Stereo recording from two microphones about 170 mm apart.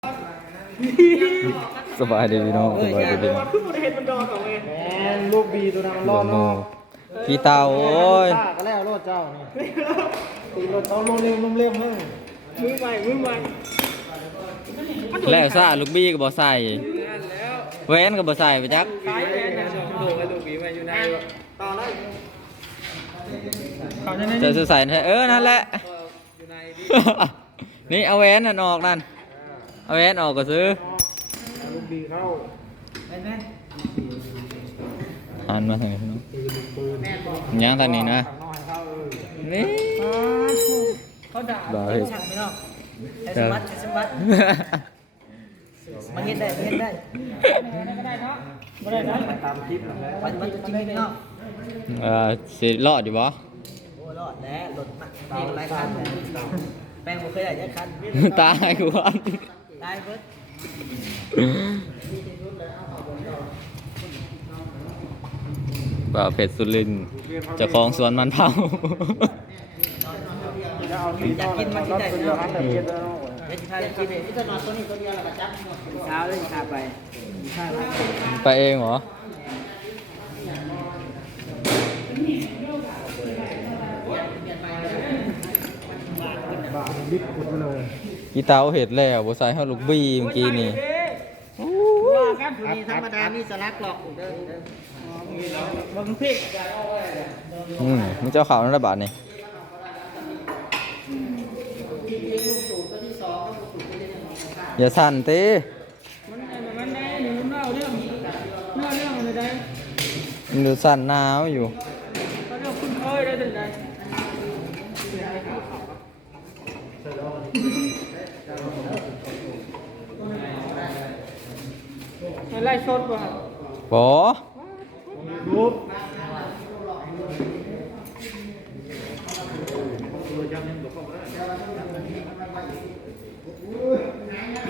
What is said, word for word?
สบายดีพี่น้องสบายดีพี่น้องคือมันเห็นมันดอกเอาไงแหมลูกบีตัวนั้นมันรอดเนาะพี่เต่าโอ้ยก็แล้วรถเจ้านี่ตีรถเต่าลงเร็วลงเร็วเลยมือใหม่มือใหม่แล้วซ่าลูกบีก็บ่ใส่แหวนก็บ่ใส่ไปจักใส่แหวนน่ะโดดลูกบีมาอยู่ในต่อเลยจะใส่เออนั่นแหละนี่เอาแหวนนั่นออกนั่นเอาแหวนออกก็ซื้อลูกบีเข้าหันมาทางนี้พี่น้องย่างทางนี้นะนี่เขาด่าเขาสั่งไม่นอกไอ้สมบัติไอ้สมบัติมาเห็นได้มาเห็นได้ไม่ได้เนาะไม่ได้นะตามคลิปมันมันจริงไม่นอกเออสิรอดอยู่บ่โอ้รอดแล้วหลุดมานี่หลายคันแป้งผมเคยได้ยักคันตายกูว่าตายเบิดบ่าวเพชรสุรินทร์เจ้าของสวนมันเผาอยากกินมันที่ไหนเนาะเป็นชายกินเองที่จะนอนตัวนี้ตัวเดียวแล้วก็จับเช้าเลยพาไปไปเองเหรอกีตาร์เห็ดแล้วบ่ใส่ให้ลูกบี้เมื่อกี้นี่ว่ากันผู้นี้ธรรมดานี่สลักหรอกเด้อบ่พี่อืมมึงเจ้าข่าวนั่นละบาทนี่อย่าสั่นติมันมันได้มันเล่าเรื่องเล่าเรื่องอะไรได้มันดูสั่นหนาวอยู่ก็เรื่องคุ้นเคยได้ถึงได้ไล่สดป่ะบอรูป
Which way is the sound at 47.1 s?
40° left (ahead or behind).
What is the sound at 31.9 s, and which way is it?
Speech, 70° left (ahead or behind).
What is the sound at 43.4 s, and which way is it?
Speech, 60° left (ahead or behind).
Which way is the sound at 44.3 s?
90° left.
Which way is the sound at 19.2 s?
60° left (ahead or behind).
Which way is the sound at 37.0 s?
50° left (ahead or behind).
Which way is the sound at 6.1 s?
35° left (ahead or behind).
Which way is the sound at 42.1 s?
10° left (ahead or behind).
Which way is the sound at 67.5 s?
45° left (ahead or behind).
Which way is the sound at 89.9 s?
45° left (ahead or behind).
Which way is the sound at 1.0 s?
5° left (ahead or behind).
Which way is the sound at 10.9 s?
45° left (ahead or behind).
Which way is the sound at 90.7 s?
10° left (ahead or behind).